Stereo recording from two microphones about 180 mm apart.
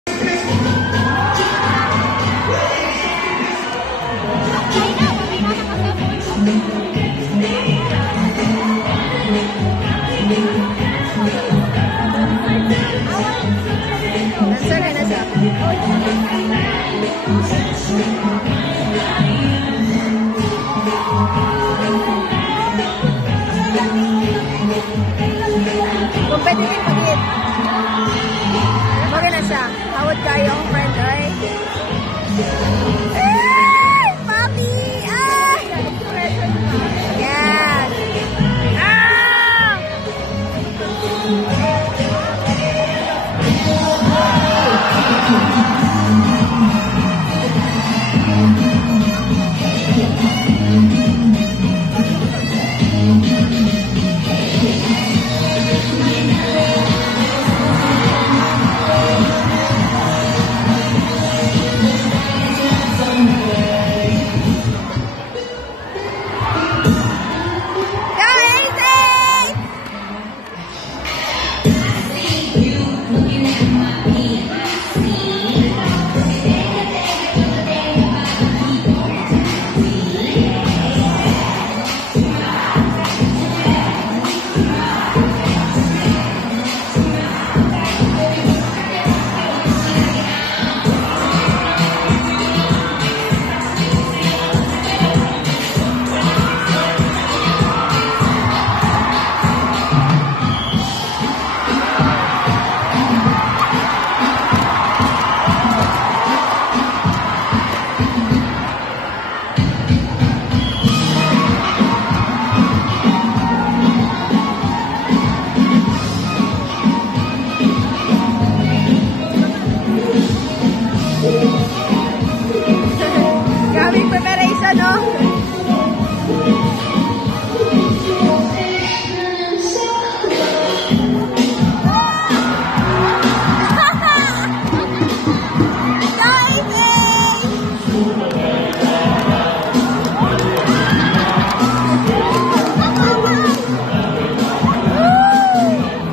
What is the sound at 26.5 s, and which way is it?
Music, 10° right (ahead or behind).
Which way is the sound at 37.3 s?
10° right (ahead or behind).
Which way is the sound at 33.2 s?
10° right (ahead or behind).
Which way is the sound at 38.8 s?
15° right (ahead or behind).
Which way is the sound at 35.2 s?
10° right (ahead or behind).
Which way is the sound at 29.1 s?
10° right (ahead or behind).